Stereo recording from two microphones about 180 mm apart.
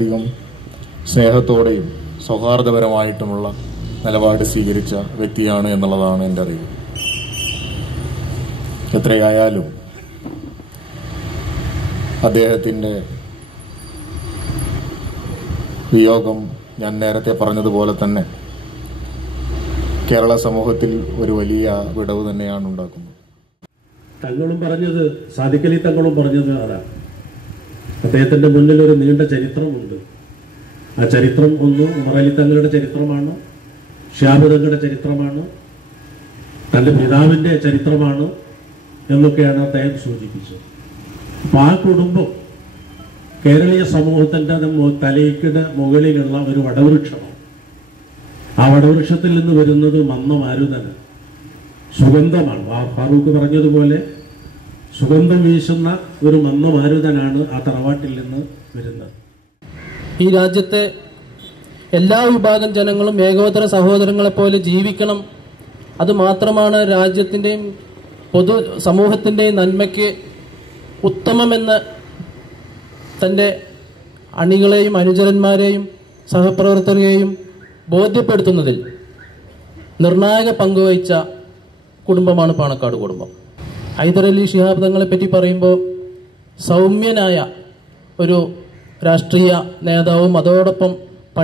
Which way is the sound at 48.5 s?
55° right (ahead or behind).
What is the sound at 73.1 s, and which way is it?
Speech, 25° right (ahead or behind).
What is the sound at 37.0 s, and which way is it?
A man's voice, 60° right (ahead or behind).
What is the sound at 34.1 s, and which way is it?
A man's voice, 55° right (ahead or behind).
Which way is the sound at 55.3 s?
60° right (ahead or behind).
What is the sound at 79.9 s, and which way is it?
Speech, 25° right (ahead or behind).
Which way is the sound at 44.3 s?
60° right (ahead or behind).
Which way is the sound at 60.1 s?
25° right (ahead or behind).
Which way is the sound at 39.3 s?
55° right (ahead or behind).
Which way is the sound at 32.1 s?
55° right (ahead or behind).